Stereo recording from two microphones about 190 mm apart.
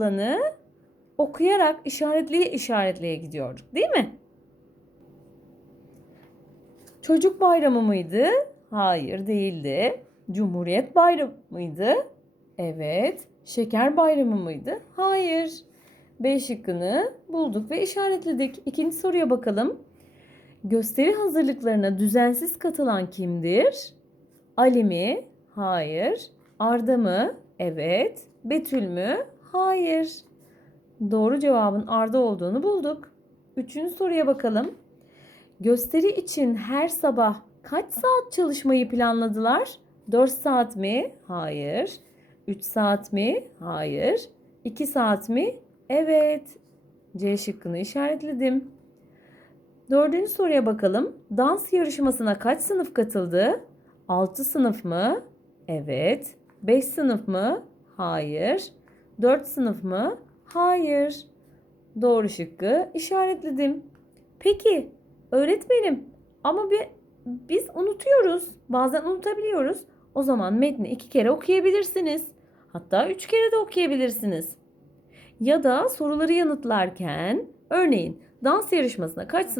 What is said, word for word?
alanı okuyarak işaretleye işaretleye gidiyorduk, değil mi? Çocuk bayramı mıydı? Hayır, değildi. Cumhuriyet bayramı mıydı? Evet. Şeker bayramı mıydı? Hayır. B şıkkını bulduk ve işaretledik. İkinci soruya bakalım. Gösteri hazırlıklarına düzensiz katılan kimdir? Ali mi? Hayır. Arda mı? Evet. Betül mü? Hayır. Doğru cevabın Arda olduğunu bulduk. Üçüncü soruya bakalım. Gösteri için her sabah kaç saat çalışmayı planladılar? dört saat mi? Hayır. üç saat mi? Hayır. iki saat mi? Evet. C şıkkını işaretledim. Dördüncü soruya bakalım. Dans yarışmasına kaç sınıf katıldı? altı sınıf mı? Evet. beş sınıf mı? Hayır. dört sınıf mı? Hayır. Doğru şıkkı işaretledim. Peki öğretmenim ama bir, biz unutuyoruz. Bazen unutabiliyoruz. O zaman metni iki kere okuyabilirsiniz. Hatta üç kere de okuyabilirsiniz. Ya da soruları yanıtlarken örneğin dans yarışmasına kaç sınıf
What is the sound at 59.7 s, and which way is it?
A woman's voice, 15° left (ahead or behind).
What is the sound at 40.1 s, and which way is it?
A woman's voice, 20° left (ahead or behind).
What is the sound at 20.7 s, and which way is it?
A woman's voice, 20° left (ahead or behind).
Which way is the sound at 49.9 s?
15° left (ahead or behind).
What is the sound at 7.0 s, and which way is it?
A woman's voice, 20° left (ahead or behind).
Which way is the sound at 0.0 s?
10° left (ahead or behind).